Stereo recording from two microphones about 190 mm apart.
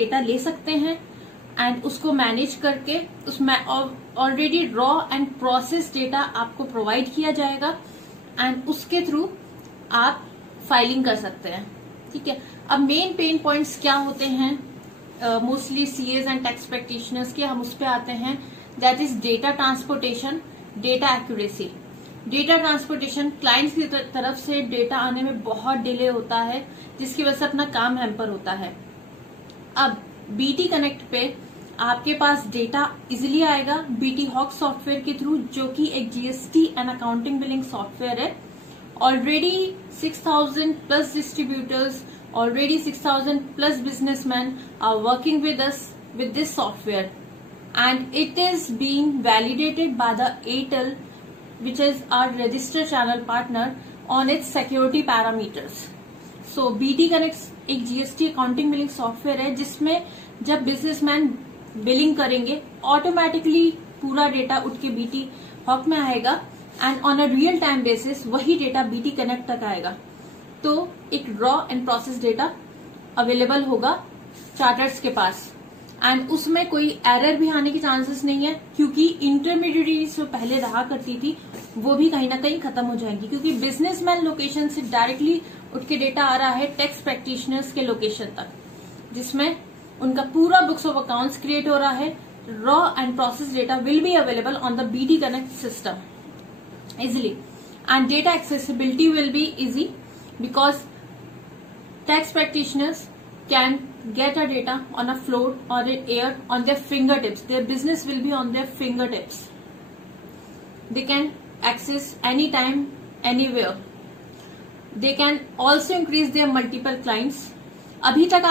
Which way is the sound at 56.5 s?
10° right (ahead or behind).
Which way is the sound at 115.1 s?
10° right (ahead or behind).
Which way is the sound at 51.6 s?
10° right (ahead or behind).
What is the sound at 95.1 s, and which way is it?
A woman's voice, 35° right (ahead or behind).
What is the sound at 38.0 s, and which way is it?
A woman's voice, 10° right (ahead or behind).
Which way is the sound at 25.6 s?
10° right (ahead or behind).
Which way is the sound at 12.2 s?
10° right (ahead or behind).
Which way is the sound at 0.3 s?
10° right (ahead or behind).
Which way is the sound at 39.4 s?
10° right (ahead or behind).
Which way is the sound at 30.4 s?
10° right (ahead or behind).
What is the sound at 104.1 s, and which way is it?
A woman's voice, 10° right (ahead or behind).